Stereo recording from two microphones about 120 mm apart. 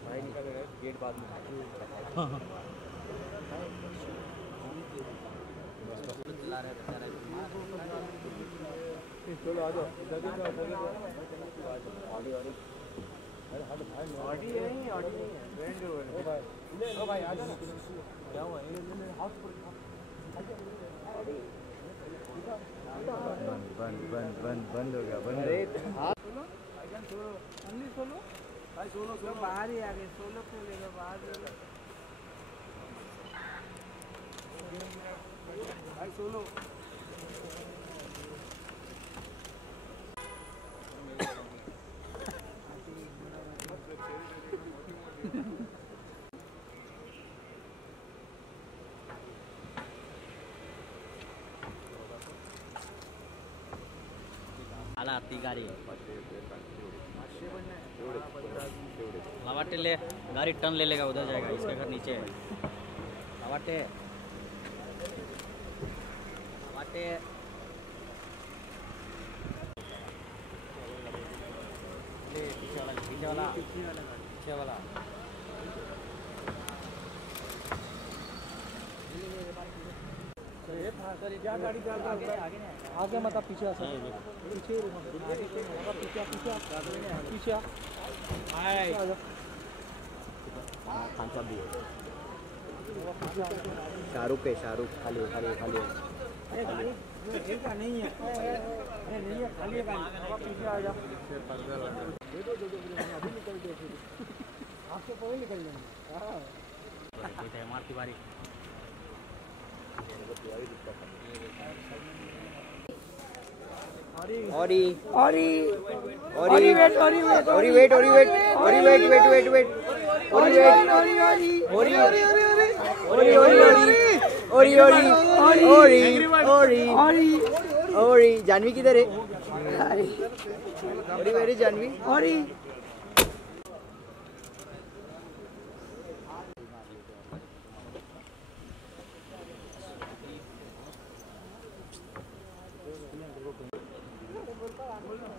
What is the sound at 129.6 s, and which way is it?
Speech, 40° left (ahead or behind).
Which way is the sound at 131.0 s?
50° right (ahead or behind).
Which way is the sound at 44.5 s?
45° right (ahead or behind).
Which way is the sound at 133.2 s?
10° left (ahead or behind).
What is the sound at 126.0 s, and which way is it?
Speech, 35° left (ahead or behind).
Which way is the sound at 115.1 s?
35° left (ahead or behind).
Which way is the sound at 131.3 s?
30° right (ahead or behind).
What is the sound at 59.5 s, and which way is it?
Speech, 35° left (ahead or behind).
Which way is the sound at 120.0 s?
45° right (ahead or behind).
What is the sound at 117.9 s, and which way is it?
Speech, 45° right (ahead or behind).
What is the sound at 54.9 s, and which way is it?
A man's voice, 40° left (ahead or behind).